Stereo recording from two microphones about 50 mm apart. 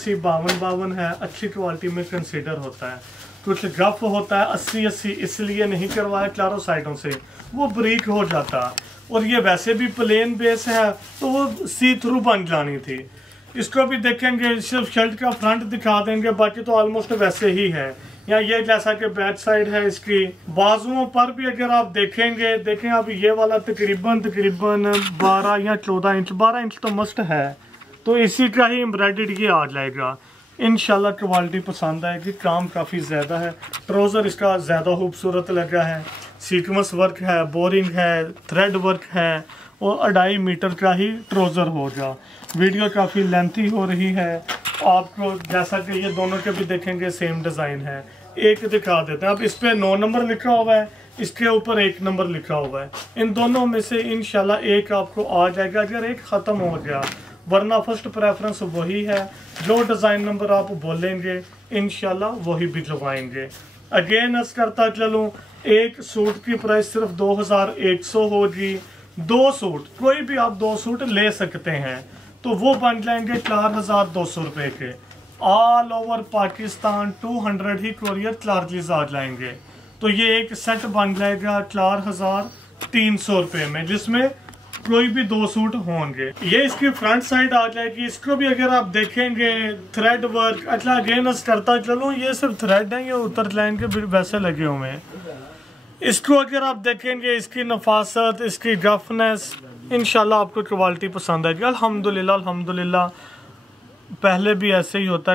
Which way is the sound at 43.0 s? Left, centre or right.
Centre.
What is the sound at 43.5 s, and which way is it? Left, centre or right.
Speech, centre.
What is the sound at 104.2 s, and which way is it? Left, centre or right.
Speech, centre.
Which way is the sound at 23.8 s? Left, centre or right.
Right.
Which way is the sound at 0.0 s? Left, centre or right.
Centre.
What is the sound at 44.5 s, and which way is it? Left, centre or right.
A man's voice, centre.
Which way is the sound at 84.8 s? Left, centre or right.
Centre.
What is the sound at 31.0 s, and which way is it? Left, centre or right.
Speech, centre.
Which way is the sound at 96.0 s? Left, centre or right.
Centre.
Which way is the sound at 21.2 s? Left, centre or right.
Centre.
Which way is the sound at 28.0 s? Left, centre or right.
Right.